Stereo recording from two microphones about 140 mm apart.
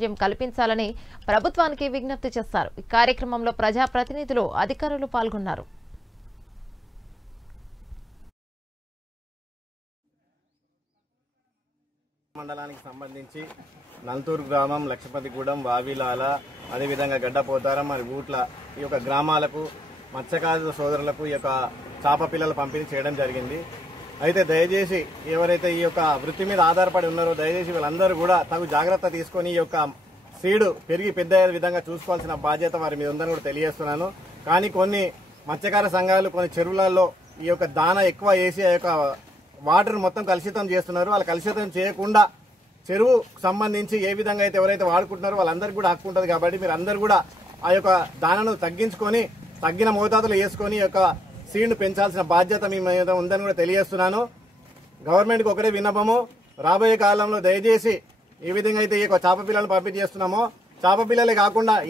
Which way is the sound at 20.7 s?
30° right (ahead or behind).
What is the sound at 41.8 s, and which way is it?
Speech, 25° right (ahead or behind).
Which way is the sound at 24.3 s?
20° right (ahead or behind).